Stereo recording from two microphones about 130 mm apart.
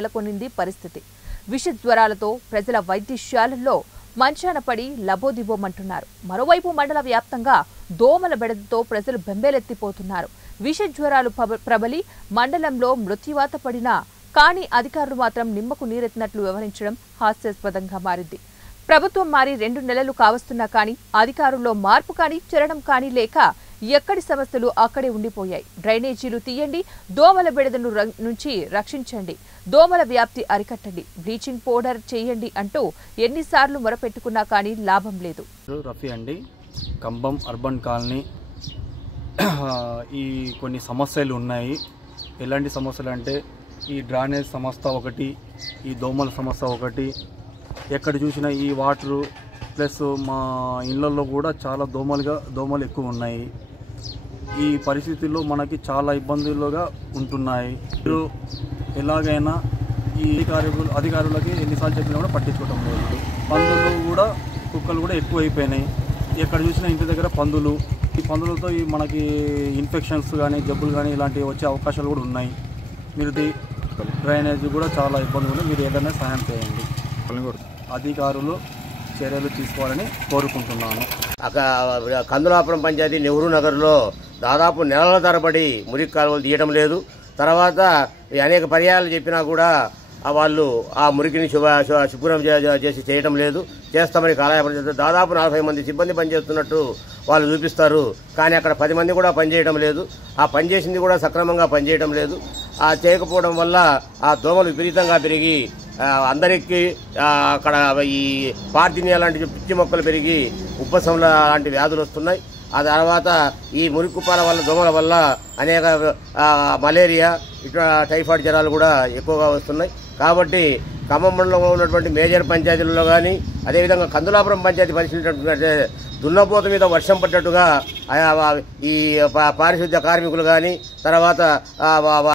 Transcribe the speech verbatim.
నెలకొనింది పరిస్థితి. విష జ్వరాలతో ప్రజల వైద్యశాలల్లో మంచాన పడి లబోదిబోమంటున్నారు. మరోవైపు మండల వ్యాప్తంగా దోమల బెడదతో ప్రజలు బెంబేలెత్తిపోతున్నారు. విష జ్వరాలు ప్రబలి మండలంలో మృత్యువాత పడినా కానీ అధికారులు మాత్రం నిమ్మకు నీరెత్తినట్లు వ్యవహరించడం హాస్యాస్పదంగా మారింది. ప్రభుత్వం మారి రెండు నెలలు కావస్తున్నా కానీ అధికారుల్లో మార్పు కానీ చెరడం కానీ లేక ఎక్కడి సమస్యలు అక్కడే ఉండిపోయాయి. డ్రైనేజీలు తీయండి, దోమల బెడదను నుంచి రక్షించండి, దోమల వ్యాప్తి అరికట్టండి, బ్లీచింగ్ పౌడర్ చేయండి అంటూ ఎన్నిసార్లు మొరపెట్టుకున్నా కానీ లాభం లేదు. రఫీ అండి, కంబం అర్బన్ కాలనీ. ఈ కొన్ని సమస్యలు ఉన్నాయి. ఎలాంటి సమస్యలు అంటే ఈ డ్రైనేజ్ సమస్య ఒకటి, ఈ దోమల సమస్య ఒకటి. ఎక్కడ చూసినా ఈ వాటరు ప్లస్ మా ఇళ్ళల్లో కూడా చాలా దోమలుగా దోమలు ఎక్కువ ఉన్నాయి. ఈ పరిస్థితుల్లో మనకి చాలా ఇబ్బందులుగా ఉంటున్నాయి. ఎలాగైనా ఈ అధికారులు అధికారులకి ఎన్నిసార్లు చెప్పినా కూడా పట్టించుకోవటం లేదు. పందులు కూడా కుక్కలు కూడా ఎక్కువ అయిపోయినాయి. ఎక్కడ చూసినా ఇంటి దగ్గర పందులు. ఈ పందులతో ఈ మనకి ఇన్ఫెక్షన్స్ కానీ జబ్బులు కానీ ఇలాంటివి వచ్చే అవకాశాలు కూడా ఉన్నాయి. మీరు డ్రైనేజ్ కూడా చాలా ఇబ్బంది ఉంది. మీరు ఏదైనా సహాయం చేయండి. అధికారులు చర్యలు తీసుకోవాలని కోరుకుంటున్నాను. అక్కడ కందులాపురం పంచాయతీ నెహ్రూ నగర్లో దాదాపు నెలల తరబడి మురికి కాలువలు తీయడం లేదు. తర్వాత అనేక పర్యాయాలు చెప్పినా కూడా వాళ్ళు ఆ మురికిని శుభ శుభ్రం చేసి చేయడం లేదు. చేస్తామని కాలయాపన దాదాపు నలభై మంది సిబ్బంది పనిచేస్తున్నట్టు వాళ్ళు చూపిస్తారు. కానీ అక్కడ పది మంది కూడా పనిచేయడం లేదు. ఆ పనిచేసింది కూడా సక్రమంగా పనిచేయడం లేదు. ఆ చేయకపోవడం వల్ల ఆ దోమలు విపరీతంగా పెరిగి అందరికీ అక్కడ ఈ పార్థినియా లాంటి పిచ్చి మొక్కలు పెరిగి ఉబ్బసంల లాంటి వ్యాధులు వస్తున్నాయి. ఆ తర్వాత ఈ మురికుప్పాల వల్ల దోమల వల్ల అనేక మలేరియా ఇట్లా టైఫాయిడ్ జ్వరాలు కూడా ఎక్కువగా వస్తున్నాయి. కాబట్టి ఖమ్మం మండలంలో ఉన్నటువంటి మేజర్ పంచాయతీలలో కానీ అదేవిధంగా కందులాపురం పంచాయతీ పరిశీలించినట్టు దున్నపోత మీద వర్షం పడ్డట్టుగా ఈ పారిశుద్ధ్య కార్మికులు కానీ తర్వాత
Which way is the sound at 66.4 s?
15° left (ahead or behind).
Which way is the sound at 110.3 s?
25° left (ahead or behind).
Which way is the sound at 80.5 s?
60° left (ahead or behind).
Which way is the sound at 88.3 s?
25° left (ahead or behind).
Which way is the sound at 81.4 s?
25° left (ahead or behind).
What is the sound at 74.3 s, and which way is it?
Speech, 20° left (ahead or behind).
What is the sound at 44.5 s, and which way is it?
Speech, 5° left (ahead or behind).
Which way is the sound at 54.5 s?
15° left (ahead or behind).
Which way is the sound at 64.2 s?
15° left (ahead or behind).